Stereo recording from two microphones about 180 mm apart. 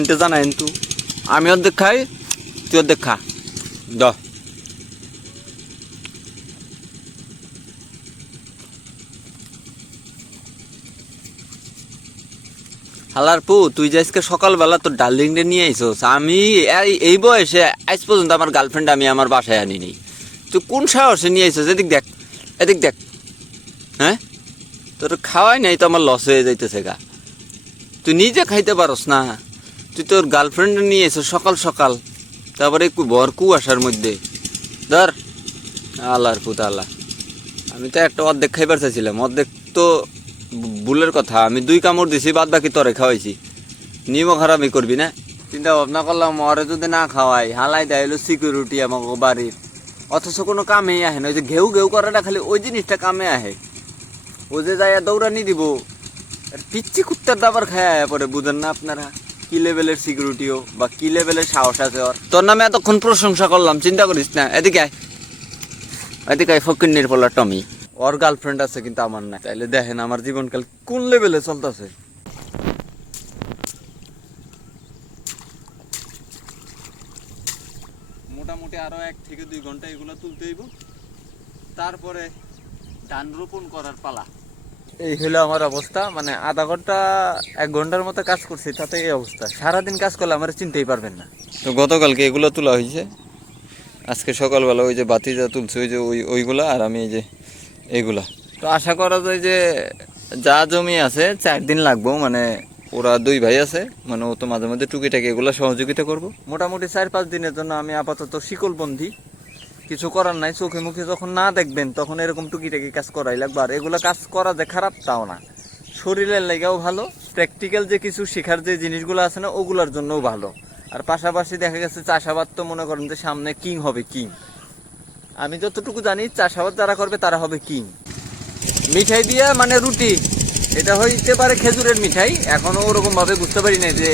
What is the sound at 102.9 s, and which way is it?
Speech, 5° left (ahead or behind).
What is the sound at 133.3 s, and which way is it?
Speech, 60° right (ahead or behind).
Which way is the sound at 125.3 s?
15° left (ahead or behind).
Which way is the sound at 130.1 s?
45° right (ahead or behind).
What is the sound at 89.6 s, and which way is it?
Speech, 10° left (ahead or behind).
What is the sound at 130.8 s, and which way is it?
Speech, 10° left (ahead or behind).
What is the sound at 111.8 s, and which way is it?
Speech, 20° left (ahead or behind).